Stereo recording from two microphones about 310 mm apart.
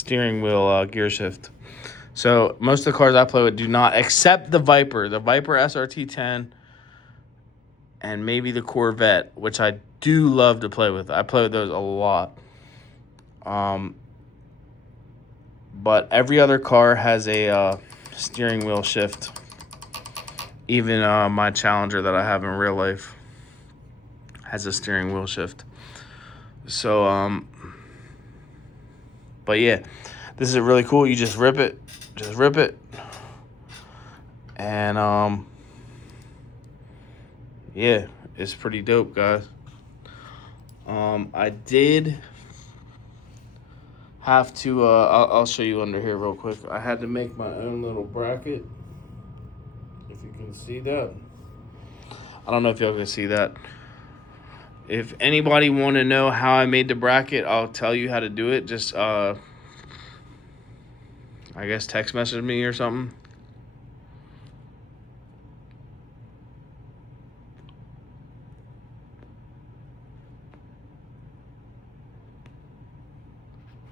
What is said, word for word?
steering wheel uh, gear shift. So most of the cars I play with do not, except the Viper, the Viper S R T ten, and maybe the Corvette, which I do love to play with. I play with those a lot. Um, but every other car has a uh, steering wheel shift. Even uh, my Challenger that I have in real life has a steering wheel shift. So, um, but yeah, this is really cool. You just rip it, just rip it, and um, yeah, it's pretty dope, guys. Um, I did have to, uh, I'll, I'll show you under here real quick. I had to make my own little bracket. If you can see that. I don't know if y'all can see that. If anybody want to know how I made the bracket, I'll tell you how to do it. Just, uh, I guess, text message me or something.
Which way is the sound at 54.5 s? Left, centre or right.
Centre.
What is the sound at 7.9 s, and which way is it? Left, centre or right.
Speech, centre.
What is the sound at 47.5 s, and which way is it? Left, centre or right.
Speech, left.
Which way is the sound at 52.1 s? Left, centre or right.
Centre.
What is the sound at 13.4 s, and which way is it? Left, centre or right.
Speech, centre.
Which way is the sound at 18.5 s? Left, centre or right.
Centre.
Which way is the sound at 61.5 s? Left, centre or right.
Centre.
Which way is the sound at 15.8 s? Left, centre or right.
Centre.